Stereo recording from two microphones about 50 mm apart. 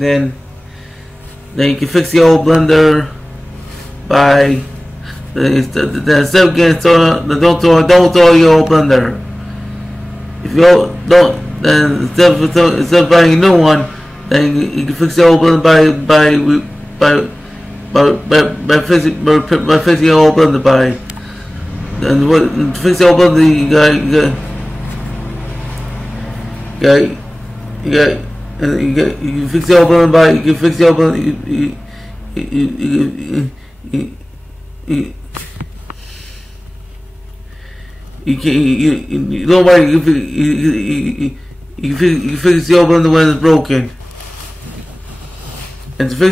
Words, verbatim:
Then, then you can fix the old blender by the, the, the instead of getting thrown, don't throw don't throw your old blender. If you don't, then instead of instead of buying a new one, then you, you can fix the old blender by by by by by, by fixing by, by fixing the old blender by. And what to fix the old blender, you got you got you got you got. And you, get, you can fix the old blender by you can fix the old blender you you you you, you, you, you can you, you don't worry you can you, you, you, you, can fix, you can fix the old blender when it's broken. And to fix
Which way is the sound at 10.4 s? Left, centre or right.
Centre.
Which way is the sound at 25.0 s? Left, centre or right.
Left.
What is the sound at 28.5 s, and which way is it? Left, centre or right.
A man's voice, centre.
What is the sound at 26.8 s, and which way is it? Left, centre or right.
A man's voice, centre.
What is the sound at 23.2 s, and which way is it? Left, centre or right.
A man's voice, centre.